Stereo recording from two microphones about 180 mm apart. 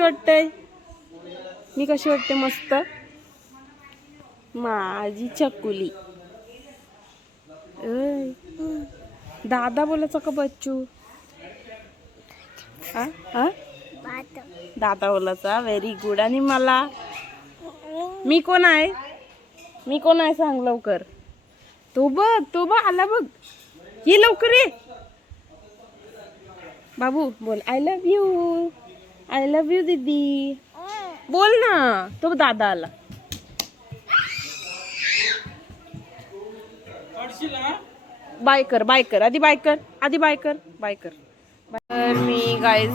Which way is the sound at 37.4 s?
55° right (ahead or behind).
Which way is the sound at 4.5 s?
5° right (ahead or behind).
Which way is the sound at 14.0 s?
5° left (ahead or behind).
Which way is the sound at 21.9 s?
Centre (ahead or behind).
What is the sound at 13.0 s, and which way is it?
Speech, 25° left (ahead or behind).